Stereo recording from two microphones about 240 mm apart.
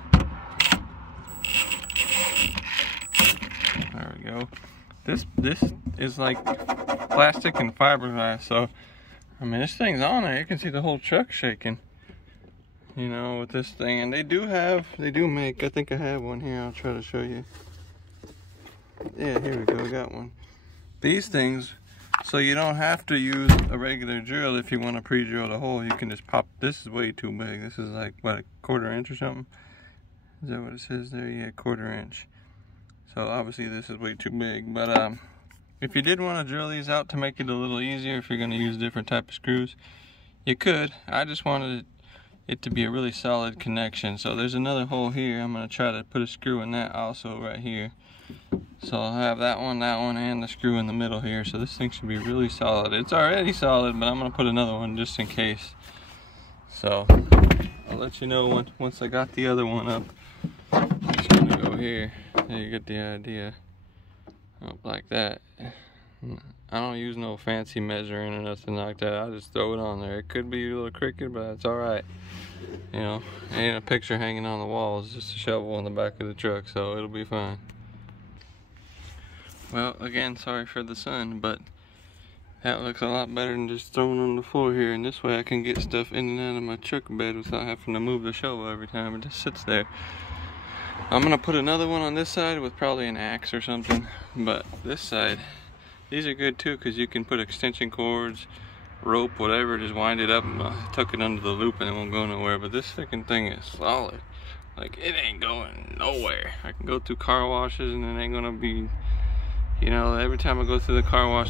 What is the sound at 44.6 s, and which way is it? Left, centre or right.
Speech, centre.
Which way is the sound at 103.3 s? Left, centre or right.
Centre.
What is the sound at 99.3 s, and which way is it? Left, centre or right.
Speech, centre.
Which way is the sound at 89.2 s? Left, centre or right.
Centre.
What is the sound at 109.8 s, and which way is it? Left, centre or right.
Speech, centre.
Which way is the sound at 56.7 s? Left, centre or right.
Centre.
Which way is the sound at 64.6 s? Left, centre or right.
Centre.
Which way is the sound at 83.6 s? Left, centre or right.
Centre.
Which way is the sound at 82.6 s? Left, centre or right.
Centre.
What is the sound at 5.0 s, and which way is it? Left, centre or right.
Speech, centre.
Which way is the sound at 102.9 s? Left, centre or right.
Centre.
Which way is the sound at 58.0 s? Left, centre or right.
Right.